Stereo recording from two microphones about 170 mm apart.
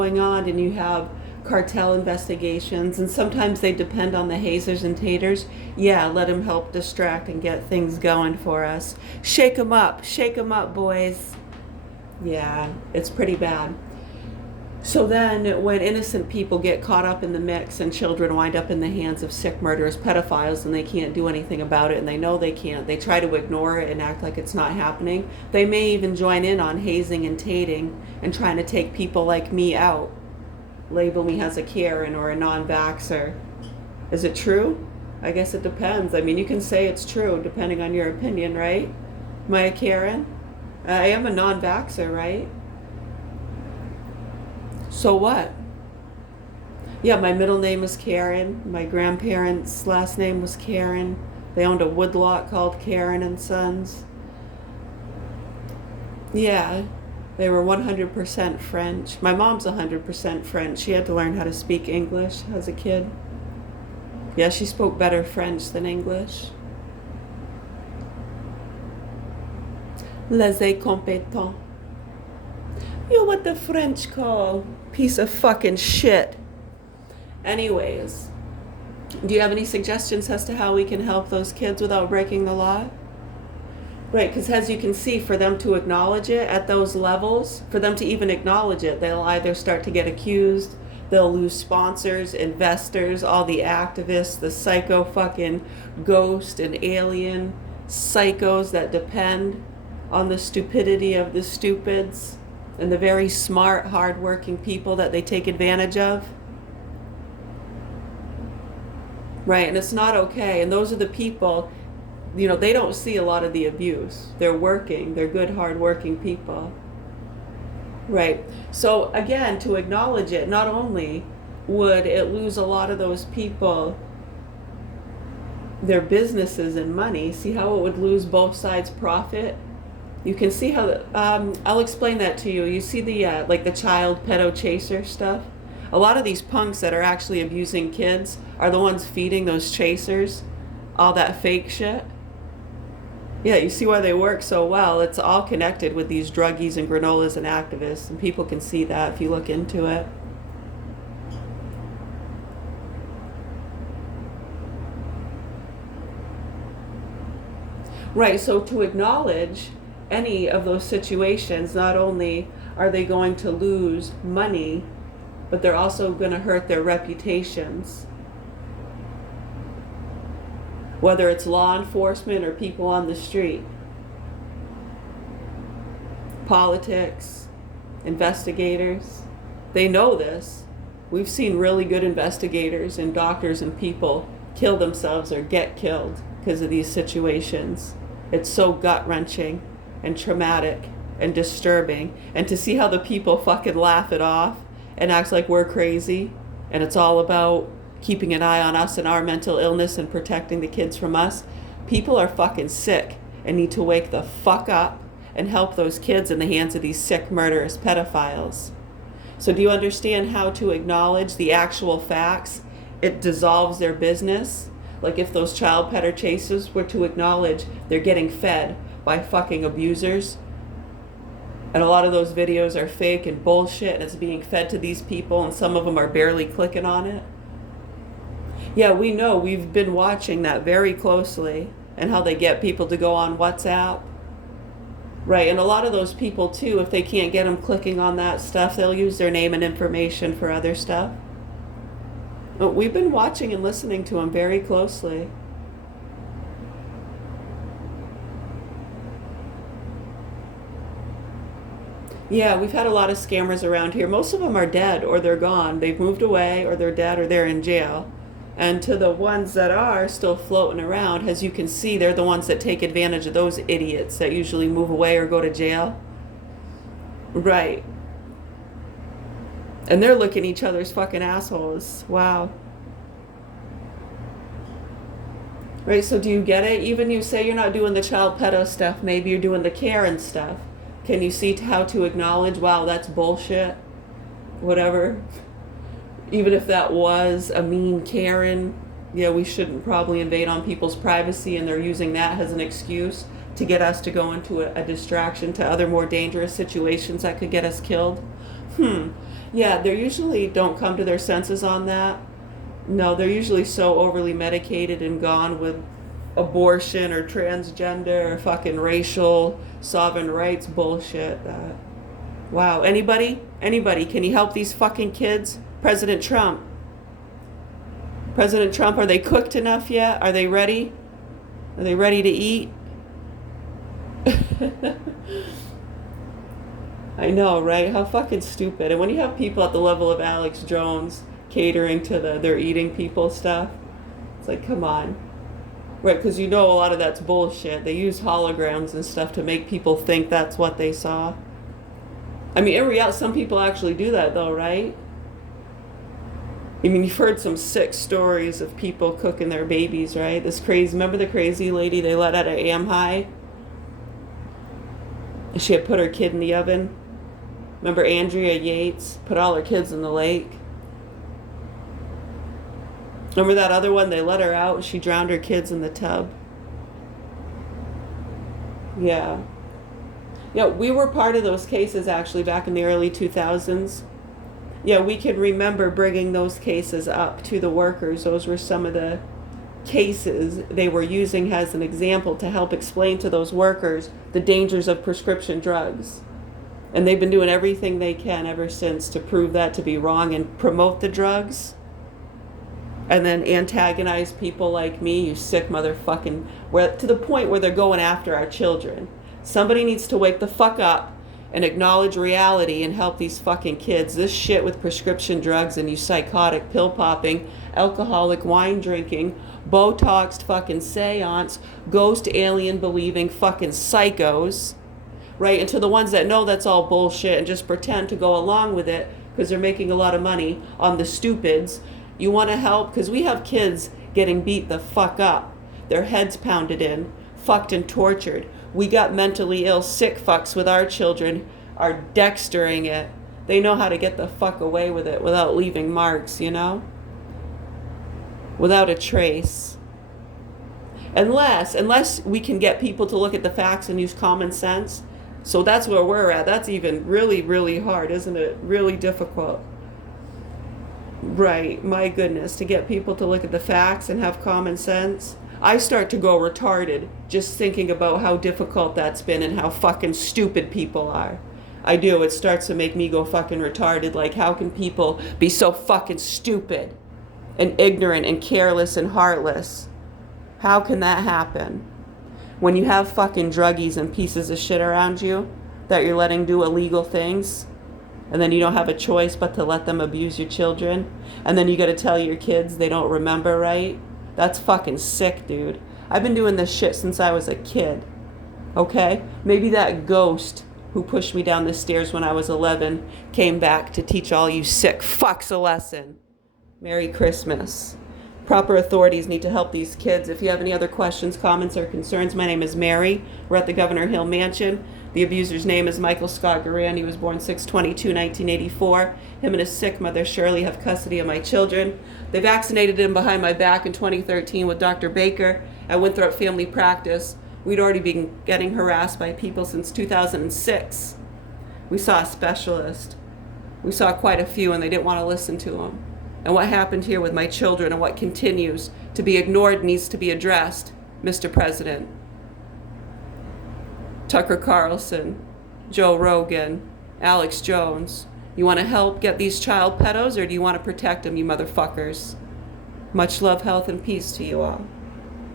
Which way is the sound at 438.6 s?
45° right (ahead or behind).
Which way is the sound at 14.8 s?
60° right (ahead or behind).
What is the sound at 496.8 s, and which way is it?
Speech, 40° right (ahead or behind).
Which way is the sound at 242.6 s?
50° right (ahead or behind).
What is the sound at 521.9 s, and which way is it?
Speech, 85° right.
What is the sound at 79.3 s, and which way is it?
A woman's voice, 65° right (ahead or behind).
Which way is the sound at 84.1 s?
55° right (ahead or behind).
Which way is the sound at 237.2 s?
50° right (ahead or behind).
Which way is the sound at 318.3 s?
45° right (ahead or behind).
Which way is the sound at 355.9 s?
40° right (ahead or behind).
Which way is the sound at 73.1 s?
55° right (ahead or behind).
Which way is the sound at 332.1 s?
50° right (ahead or behind).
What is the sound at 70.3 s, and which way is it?
Speech, 60° right (ahead or behind).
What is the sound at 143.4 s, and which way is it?
Speech, 55° right (ahead or behind).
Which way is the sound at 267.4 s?
55° right (ahead or behind).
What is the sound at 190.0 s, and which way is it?
Speech, 50° right (ahead or behind).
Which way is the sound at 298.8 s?
45° right (ahead or behind).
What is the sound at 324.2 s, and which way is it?
Chuckle, 50° right (ahead or behind).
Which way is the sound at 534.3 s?
65° right (ahead or behind).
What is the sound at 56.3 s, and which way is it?
A woman's voice, 50° right (ahead or behind).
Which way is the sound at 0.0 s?
55° right (ahead or behind).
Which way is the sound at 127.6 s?
50° right (ahead or behind).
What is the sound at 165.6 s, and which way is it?
Speech, 55° right (ahead or behind).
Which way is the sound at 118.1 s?
55° right (ahead or behind).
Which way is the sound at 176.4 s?
55° right (ahead or behind).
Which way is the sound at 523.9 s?
70° right (ahead or behind).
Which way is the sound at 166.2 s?
55° right (ahead or behind).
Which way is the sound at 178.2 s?
55° right (ahead or behind).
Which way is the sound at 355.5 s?
40° right (ahead or behind).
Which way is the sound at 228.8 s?
50° right (ahead or behind).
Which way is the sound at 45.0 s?
60° right (ahead or behind).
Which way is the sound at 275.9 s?
50° right (ahead or behind).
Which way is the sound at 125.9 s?
60° right (ahead or behind).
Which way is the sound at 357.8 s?
40° right (ahead or behind).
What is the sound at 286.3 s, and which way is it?
Speech, 55° right (ahead or behind).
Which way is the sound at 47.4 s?
55° right (ahead or behind).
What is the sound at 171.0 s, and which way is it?
Speech, 50° right (ahead or behind).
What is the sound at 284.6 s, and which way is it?
Speech, 55° right (ahead or behind).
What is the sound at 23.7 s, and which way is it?
Speech, 55° right (ahead or behind).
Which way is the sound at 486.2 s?
20° right (ahead or behind).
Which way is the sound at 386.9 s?
40° right (ahead or behind).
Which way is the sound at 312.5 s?
55° right (ahead or behind).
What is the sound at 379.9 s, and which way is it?
A woman's voice, 50° right (ahead or behind).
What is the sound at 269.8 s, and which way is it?
Speech, 55° right (ahead or behind).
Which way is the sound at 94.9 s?
55° right (ahead or behind).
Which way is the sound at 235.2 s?
50° right (ahead or behind).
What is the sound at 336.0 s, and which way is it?
Speech, 40° right (ahead or behind).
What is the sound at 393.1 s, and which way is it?
A woman's voice, 55° right (ahead or behind).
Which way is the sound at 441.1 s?
40° right (ahead or behind).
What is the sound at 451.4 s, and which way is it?
Speech, 55° right (ahead or behind).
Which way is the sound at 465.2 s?
60° right (ahead or behind).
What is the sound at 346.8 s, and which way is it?
Speech, 45° right (ahead or behind).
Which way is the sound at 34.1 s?
60° right (ahead or behind).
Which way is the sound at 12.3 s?
55° right (ahead or behind).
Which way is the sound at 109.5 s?
55° right (ahead or behind).